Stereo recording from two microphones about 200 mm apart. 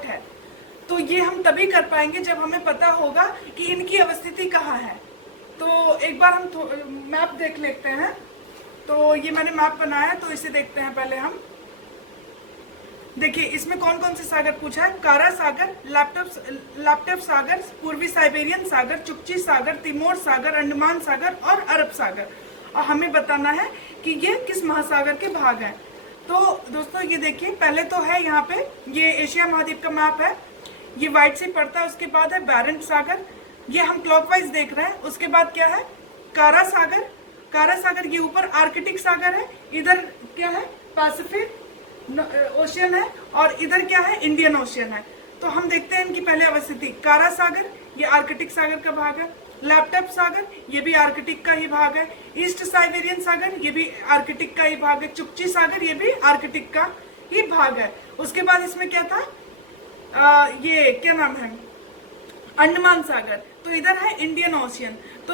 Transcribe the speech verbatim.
है। तो ये हम तभी कर पाएंगे जब हमें पता होगा कि इनकी अवस्थिति कहाँ है। तो एक बार हम मैप देख लेते हैं। तो ये मैंने मैप बनाया, तो इसे देखते हैं पहले हम। देखिए इसमें कौन कौन से सागर पूछा है। कारा सागर, लैपटॉप लैपटॉप सागर, पूर्वी साइबेरियन सागर, चुकची सागर, तिमोर सागर, अंडमान सागर और अरब सागर। और हमें बताना है कि ये किस महासागर के भाग हैं। तो दोस्तों ये देखिए, पहले तो है यहाँ पे ये एशिया महाद्वीप का मैप है, ये व्हाइट से पड़ता है। उसके बाद है बैरेंट सागर, ये हम क्लॉकवाइज देख रहे हैं। उसके बाद क्या है, कारा सागर। कारा सागर ये ऊपर आर्कटिक सागर है, इधर क्या है पैसिफिक ओशियन है, और इधर क्या है इंडियन ओशियन है। तो हम देखते हैं इनकी पहले अवस्थिति। कारा सागर ये आर्कटिक सागर का भाग है। लैपटॉप सागर ये भी आर्कटिक का ही भाग है। ईस्ट साइबेरियन सागर ये भी आर्कटिक का ही भाग है। चुकची सागर ये भी आर्कटिक का ही भाग है। उसके बाद इसमें क्या था, आ, ये क्या नाम है, अंडमान सागर। तो इधर है इंडियन ओशियन। तो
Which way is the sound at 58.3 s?
65° left (ahead or behind).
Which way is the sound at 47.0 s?
75° left (ahead or behind).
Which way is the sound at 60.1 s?
75° left (ahead or behind).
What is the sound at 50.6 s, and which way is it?
A woman's voice, 80° left.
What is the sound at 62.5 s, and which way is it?
A woman's voice, 65° left (ahead or behind).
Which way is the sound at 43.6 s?
65° left (ahead or behind).